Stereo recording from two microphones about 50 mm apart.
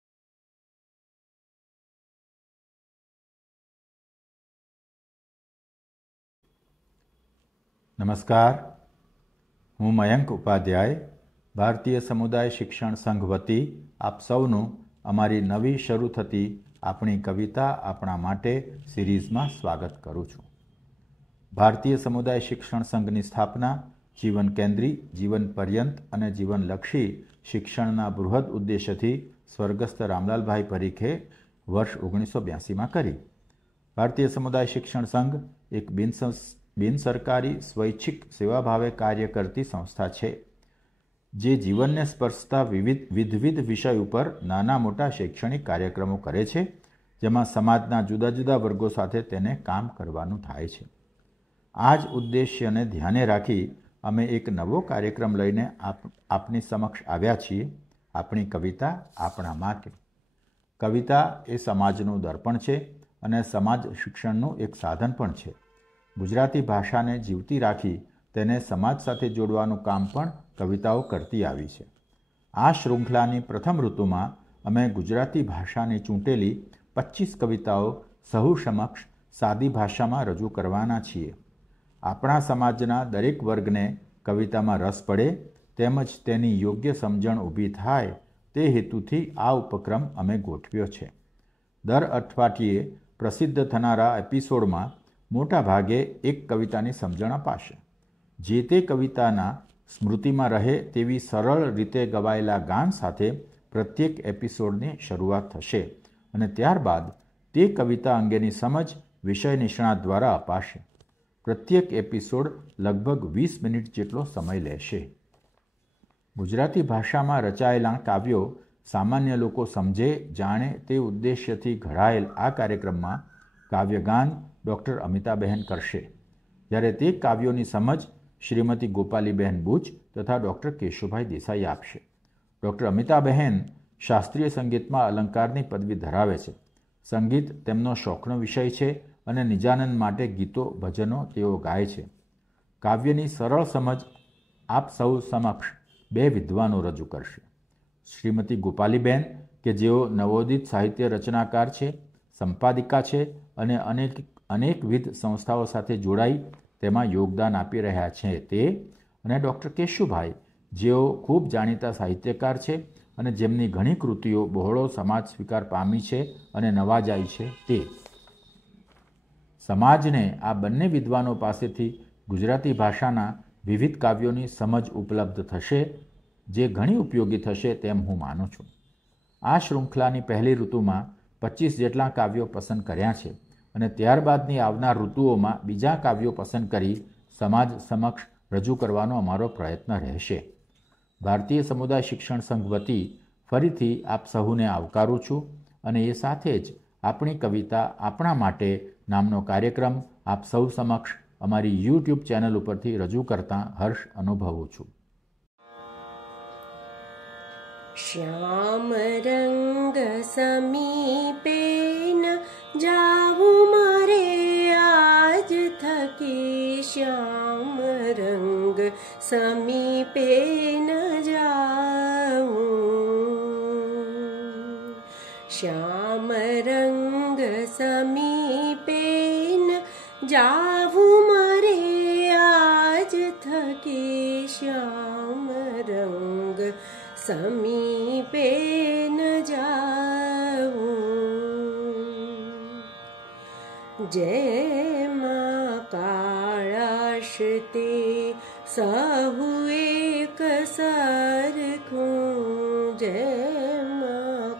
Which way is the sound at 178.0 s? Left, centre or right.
Centre.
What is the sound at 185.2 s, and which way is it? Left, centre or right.
Speech, left.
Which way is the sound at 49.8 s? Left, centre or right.
Centre.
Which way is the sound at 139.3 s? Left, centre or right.
Left.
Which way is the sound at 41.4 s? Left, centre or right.
Left.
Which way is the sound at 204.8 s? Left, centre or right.
Centre.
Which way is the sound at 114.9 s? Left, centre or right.
Centre.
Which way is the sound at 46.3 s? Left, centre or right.
Left.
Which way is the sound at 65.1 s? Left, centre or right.
Centre.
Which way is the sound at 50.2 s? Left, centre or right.
Left.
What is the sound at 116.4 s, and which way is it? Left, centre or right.
Speech, left.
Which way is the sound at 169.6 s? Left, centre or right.
Left.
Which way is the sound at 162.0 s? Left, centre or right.
Left.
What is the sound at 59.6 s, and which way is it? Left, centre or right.
Speech, left.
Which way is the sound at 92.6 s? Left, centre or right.
Left.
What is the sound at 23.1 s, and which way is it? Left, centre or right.
Speech, left.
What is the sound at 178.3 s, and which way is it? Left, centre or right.
Speech, left.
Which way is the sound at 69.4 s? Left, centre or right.
Left.